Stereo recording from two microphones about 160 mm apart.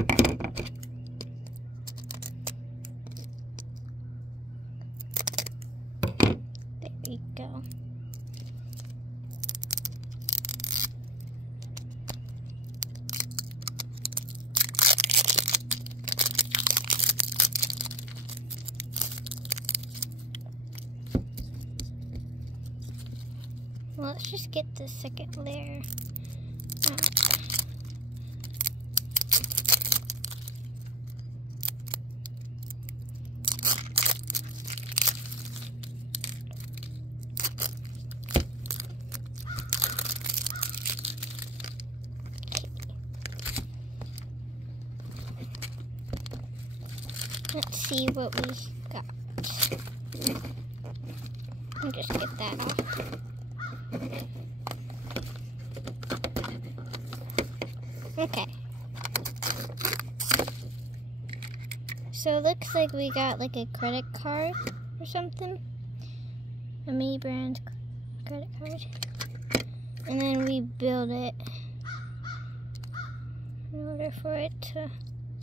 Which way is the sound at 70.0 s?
45° right (ahead or behind).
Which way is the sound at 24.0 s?
50° right (ahead or behind).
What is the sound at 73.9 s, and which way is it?
Speech, 45° right (ahead or behind).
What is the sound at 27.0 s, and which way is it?
Single-lens reflex camera, 35° right (ahead or behind).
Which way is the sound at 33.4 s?
30° right (ahead or behind).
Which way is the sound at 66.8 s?
35° right (ahead or behind).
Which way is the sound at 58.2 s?
55° right (ahead or behind).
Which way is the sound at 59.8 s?
20° right (ahead or behind).